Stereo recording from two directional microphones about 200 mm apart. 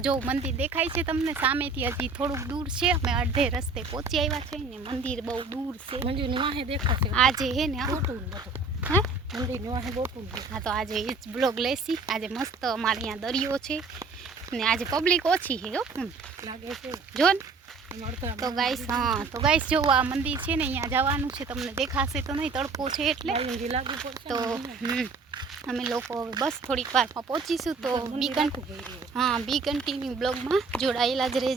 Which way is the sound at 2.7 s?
5° right (ahead or behind).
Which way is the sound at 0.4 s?
10° right (ahead or behind).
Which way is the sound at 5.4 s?
25° right (ahead or behind).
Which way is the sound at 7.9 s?
20° right (ahead or behind).